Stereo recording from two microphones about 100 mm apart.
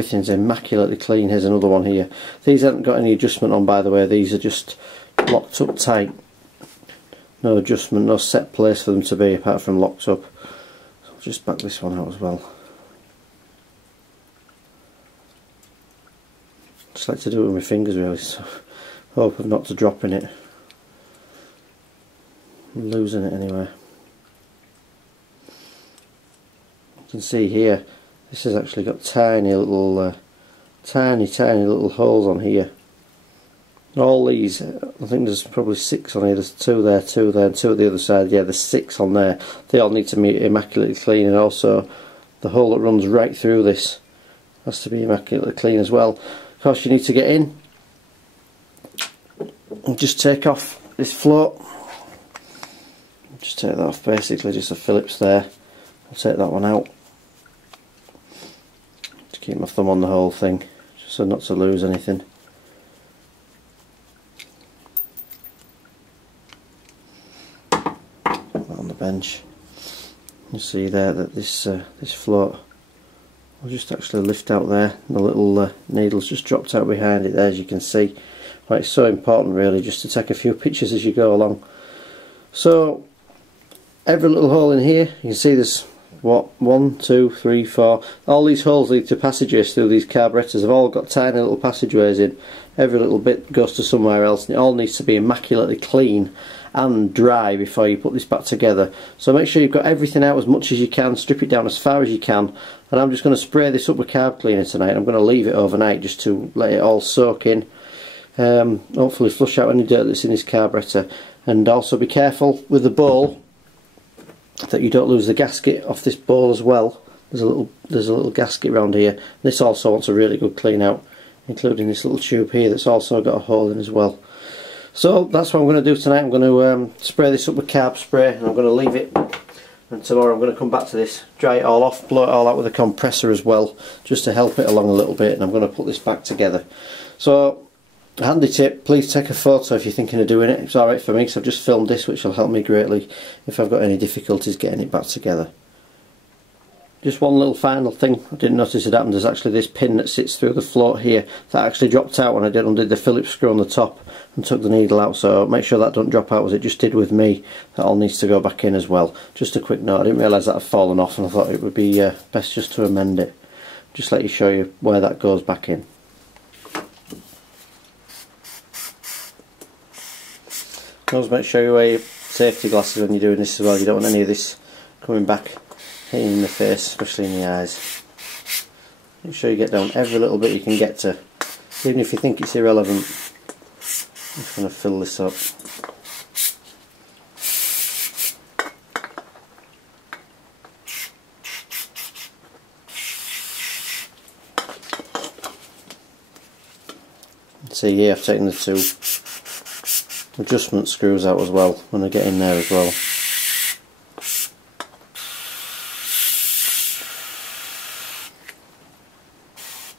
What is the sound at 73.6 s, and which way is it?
Speech, 45° right (ahead or behind).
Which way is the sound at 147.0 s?
45° right (ahead or behind).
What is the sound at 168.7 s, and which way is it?
Spray, 5° left (ahead or behind).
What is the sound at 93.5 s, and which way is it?
Speech, 35° right (ahead or behind).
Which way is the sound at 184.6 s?
30° right (ahead or behind).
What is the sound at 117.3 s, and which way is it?
Speech, 40° right (ahead or behind).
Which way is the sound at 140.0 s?
55° right (ahead or behind).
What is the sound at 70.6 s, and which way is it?
Speech, 50° right (ahead or behind).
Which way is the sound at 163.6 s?
40° right (ahead or behind).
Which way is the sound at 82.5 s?
50° right (ahead or behind).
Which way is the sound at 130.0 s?
5° left (ahead or behind).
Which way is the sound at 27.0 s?
45° right (ahead or behind).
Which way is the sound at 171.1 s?
30° right (ahead or behind).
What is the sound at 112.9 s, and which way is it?
Speech, 25° right (ahead or behind).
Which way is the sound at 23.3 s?
50° right (ahead or behind).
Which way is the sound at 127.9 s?
15° right (ahead or behind).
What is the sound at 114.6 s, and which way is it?
Speech, 50° right (ahead or behind).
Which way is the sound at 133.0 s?
50° right (ahead or behind).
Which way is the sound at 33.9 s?
40° right (ahead or behind).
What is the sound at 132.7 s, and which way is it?
Speech, 30° right (ahead or behind).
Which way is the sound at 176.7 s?
30° right (ahead or behind).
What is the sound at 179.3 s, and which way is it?
Speech, 35° right (ahead or behind).